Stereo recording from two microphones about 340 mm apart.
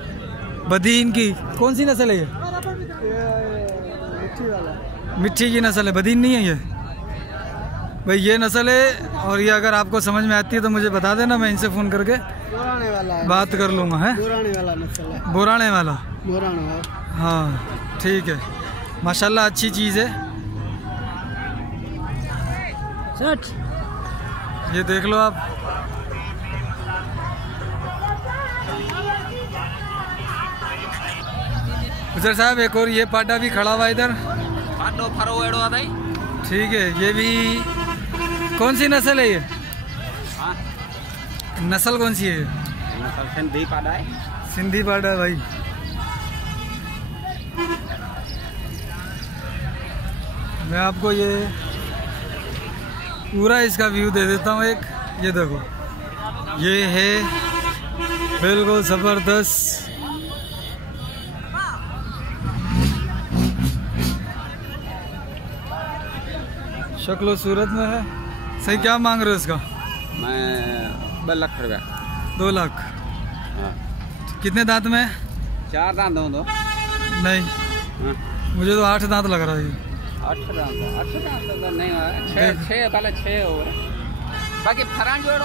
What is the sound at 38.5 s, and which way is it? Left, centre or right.
Speech, centre.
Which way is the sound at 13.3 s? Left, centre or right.
Centre.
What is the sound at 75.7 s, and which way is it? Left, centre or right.
Speech, centre.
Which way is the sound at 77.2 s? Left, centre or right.
Centre.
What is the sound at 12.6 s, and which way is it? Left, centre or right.
Speech, left.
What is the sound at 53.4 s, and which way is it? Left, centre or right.
Speech, centre.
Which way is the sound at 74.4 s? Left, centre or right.
Centre.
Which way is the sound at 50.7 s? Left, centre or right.
Centre.